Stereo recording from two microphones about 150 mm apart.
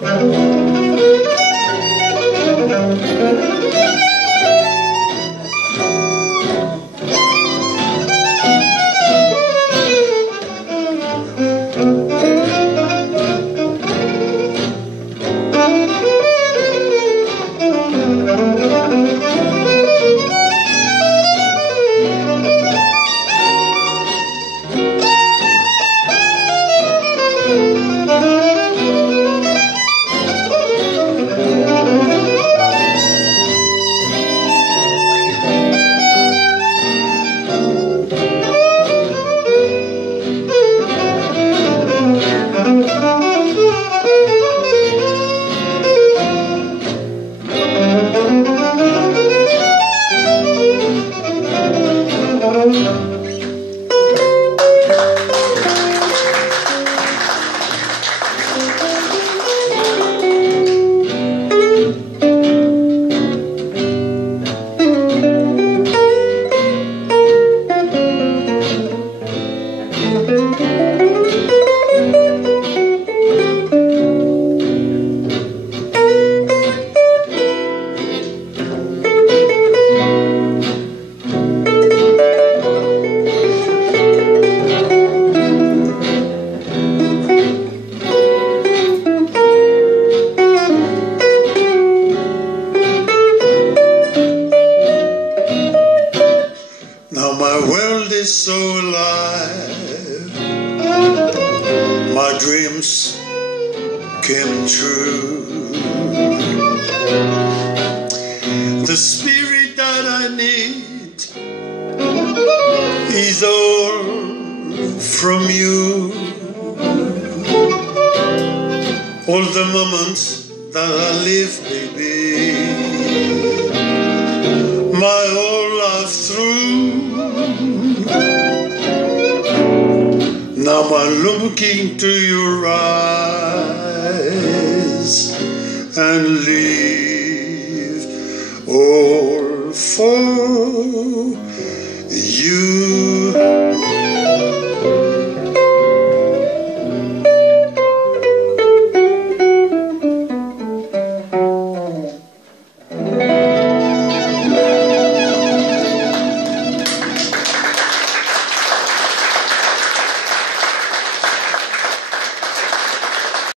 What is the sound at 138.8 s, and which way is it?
Music, 40° left (ahead or behind).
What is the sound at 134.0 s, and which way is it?
Music, 40° left (ahead or behind).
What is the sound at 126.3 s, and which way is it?
Music, 40° left (ahead or behind).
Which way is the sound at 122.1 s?
40° left (ahead or behind).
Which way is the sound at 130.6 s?
40° left (ahead or behind).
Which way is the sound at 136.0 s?
40° left (ahead or behind).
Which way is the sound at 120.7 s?
40° left (ahead or behind).